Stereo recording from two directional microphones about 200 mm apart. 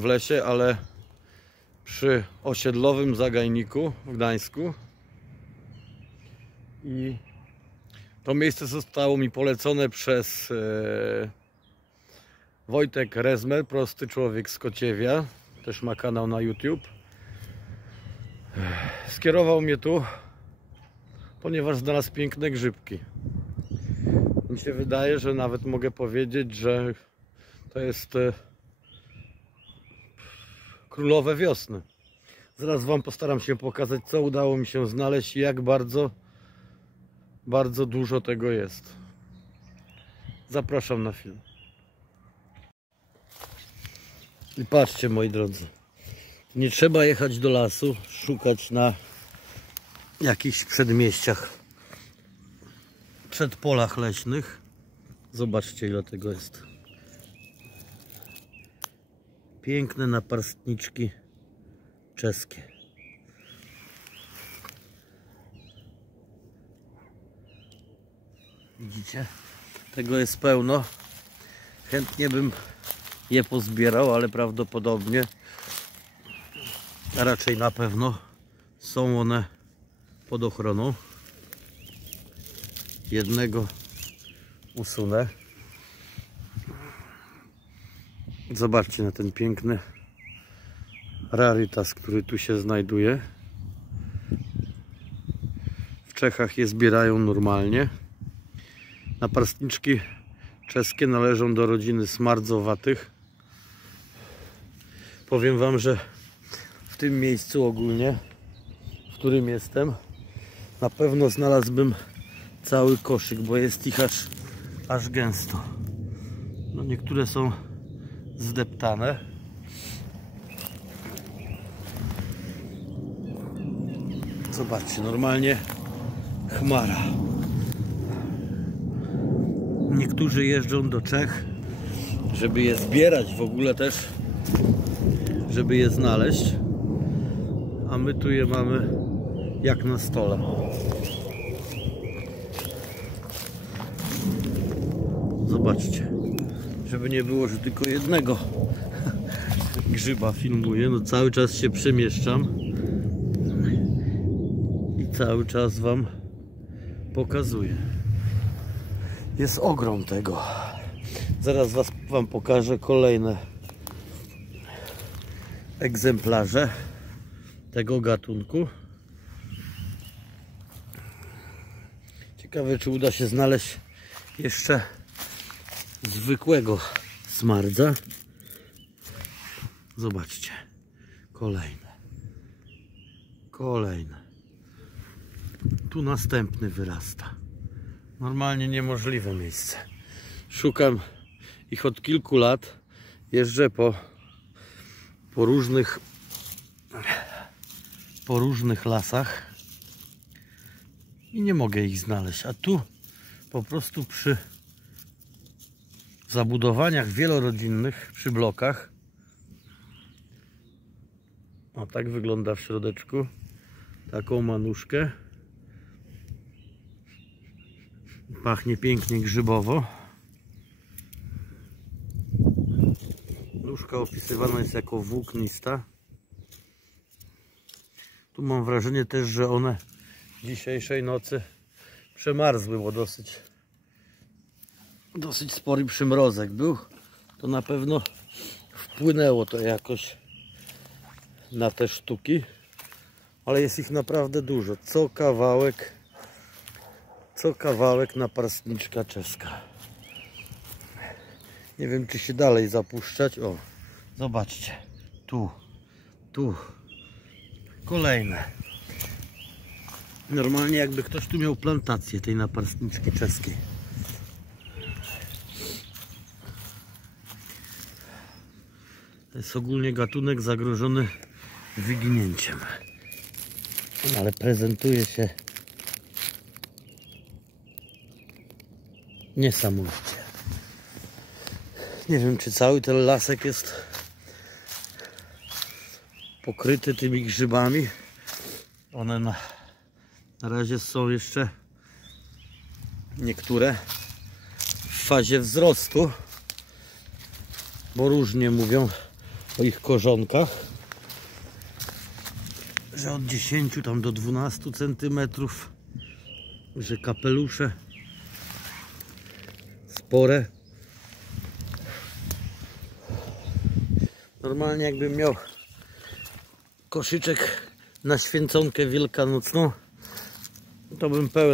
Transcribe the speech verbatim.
w lesie, ale przy osiedlowym zagajniku w Gdańsku. I to miejsce zostało mi polecone przez e, Wojtek Rezmer, prosty człowiek z Kociewia, też ma kanał na YouTube. Skierował mnie tu, ponieważ znalazł piękne grzybki. Mi się wydaje, że nawet mogę powiedzieć, że to jest e, królowe wiosny. Zaraz wam postaram się pokazać, co udało mi się znaleźć i jak bardzo bardzo dużo tego jest. Zapraszam na film. I patrzcie, moi drodzy, nie trzeba jechać do lasu, szukać na jakichś przedmieściach, przedpolach leśnych. Zobaczcie, ile tego jest. Piękne naparstniczki czeskie. Widzicie? Tego jest pełno. Chętnie bym je pozbierał, ale prawdopodobnie, a raczej na pewno, są one pod ochroną. Jednego usunę. Zobaczcie na ten piękny rarytas, który tu się znajduje. W Czechach je zbierają normalnie. Naparstniczki czeskie należą do rodziny smardzowatych. Powiem wam, że w tym miejscu ogólnie, w którym jestem, na pewno znalazłbym cały koszyk, bo jest ich aż, aż gęsto. No, niektóre są zdeptane. Zobaczcie, normalnie chmara. Niektórzy jeżdżą do Czech, żeby je zbierać, w ogóle też, żeby je znaleźć, a my tu je mamy jak na stole. Zobaczcie, żeby nie było, że tylko jednego grzyba filmuję, no cały czas się przemieszczam i cały czas wam pokazuję. Jest ogrom tego. Zaraz was, wam pokażę kolejne egzemplarze tego gatunku. Ciekawe, czy uda się znaleźć jeszcze zwykłego smardza. Zobaczcie. Kolejne. Kolejne. Tu następny wyrasta. Normalnie niemożliwe miejsce. Szukam ich od kilku lat. Jeżdżę po, po różnych po różnych lasach i nie mogę ich znaleźć. A tu po prostu przy zabudowaniach wielorodzinnych, przy blokach, o tak wygląda w środeczku, taką ma nóżkę, pachnie pięknie grzybowo. Nóżka opisywana jest jako włóknista. Tu mam wrażenie też, że one dzisiejszej nocy przemarzły, bo dosyć dosyć spory przymrozek był. To na pewno wpłynęło to jakoś na te sztuki, ale jest ich naprawdę dużo. Co kawałek co kawałek naparstniczka czeska. Nie wiem, czy się dalej zapuszczać. O, zobaczcie, tu, tu kolejne. Normalnie jakby ktoś tu miał plantację tej naparstniczki czeskiej. To jest ogólnie gatunek zagrożony wyginięciem, ale prezentuje się niesamowicie. Nie wiem, czy cały ten lasek jest pokryty tymi grzybami. One na, na razie są jeszcze niektóre w fazie wzrostu, bo różnie mówią o ich korzonkach, że od dziesięciu tam do dwunastu centymetrów, że kapelusze spore. Normalnie jakbym miał koszyczek na święconkę wielkanocną, to bym pełen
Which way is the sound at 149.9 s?
Centre (ahead or behind).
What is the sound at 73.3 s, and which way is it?
Speech, 25° left (ahead or behind).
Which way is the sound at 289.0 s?
5° left (ahead or behind).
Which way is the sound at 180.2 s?
Centre (ahead or behind).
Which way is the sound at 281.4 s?
20° left (ahead or behind).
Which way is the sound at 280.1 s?
20° left (ahead or behind).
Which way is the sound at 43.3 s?
Centre (ahead or behind).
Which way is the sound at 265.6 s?
25° left (ahead or behind).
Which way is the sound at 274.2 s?
5° left (ahead or behind).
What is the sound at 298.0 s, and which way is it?
Speech, 20° left (ahead or behind).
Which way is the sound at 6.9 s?
5° left (ahead or behind).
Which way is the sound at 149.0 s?
20° left (ahead or behind).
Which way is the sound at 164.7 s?
10° left (ahead or behind).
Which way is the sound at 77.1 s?
15° left (ahead or behind).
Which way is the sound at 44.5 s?
25° left (ahead or behind).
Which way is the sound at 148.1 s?
25° left (ahead or behind).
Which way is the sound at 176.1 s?
30° left (ahead or behind).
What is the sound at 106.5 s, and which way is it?
Speech, 15° left (ahead or behind).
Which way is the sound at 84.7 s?
15° left (ahead or behind).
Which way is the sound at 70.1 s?
20° left (ahead or behind).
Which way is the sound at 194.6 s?
5° left (ahead or behind).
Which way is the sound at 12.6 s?
5° left (ahead or behind).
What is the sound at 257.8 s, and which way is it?
Speech, 5° left (ahead or behind).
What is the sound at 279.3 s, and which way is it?
Speech, 5° left (ahead or behind).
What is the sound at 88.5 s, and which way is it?
Speech, 15° left (ahead or behind).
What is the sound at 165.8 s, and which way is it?
A man's voice, 15° left (ahead or behind).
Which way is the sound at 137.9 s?
5° left (ahead or behind).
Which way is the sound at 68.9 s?
15° left (ahead or behind).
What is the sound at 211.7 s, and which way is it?
Speech, 5° left (ahead or behind).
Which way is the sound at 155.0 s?
5° left (ahead or behind).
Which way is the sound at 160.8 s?
5° left (ahead or behind).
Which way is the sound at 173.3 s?
10° left (ahead or behind).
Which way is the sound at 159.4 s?
15° left (ahead or behind).